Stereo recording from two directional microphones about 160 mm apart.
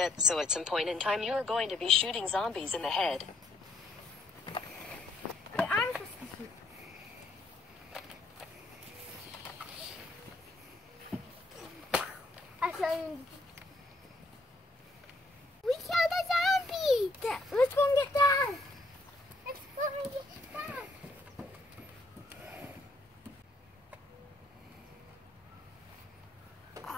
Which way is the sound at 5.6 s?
Centre (ahead or behind).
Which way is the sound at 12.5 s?
5° right (ahead or behind).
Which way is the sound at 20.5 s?
10° right (ahead or behind).